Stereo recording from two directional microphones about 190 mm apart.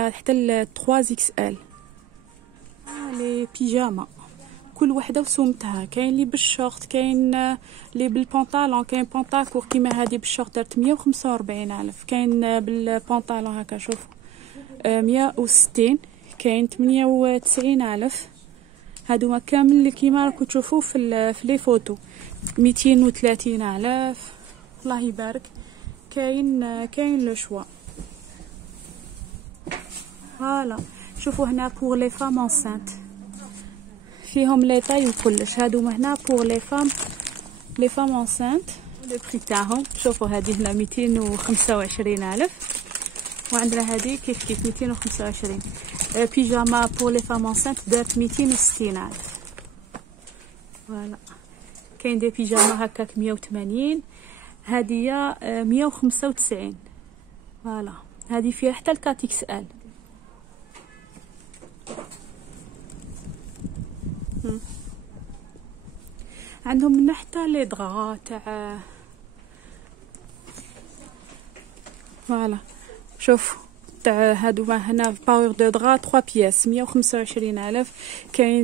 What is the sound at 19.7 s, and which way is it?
Speech, 30° right (ahead or behind).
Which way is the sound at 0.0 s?
40° right (ahead or behind).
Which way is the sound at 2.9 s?
20° right (ahead or behind).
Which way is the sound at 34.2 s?
20° right (ahead or behind).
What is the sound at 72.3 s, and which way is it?
Speech, 35° right (ahead or behind).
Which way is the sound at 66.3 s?
15° right (ahead or behind).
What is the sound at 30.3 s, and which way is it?
Speech, 10° right (ahead or behind).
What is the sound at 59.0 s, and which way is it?
Speech, 10° right (ahead or behind).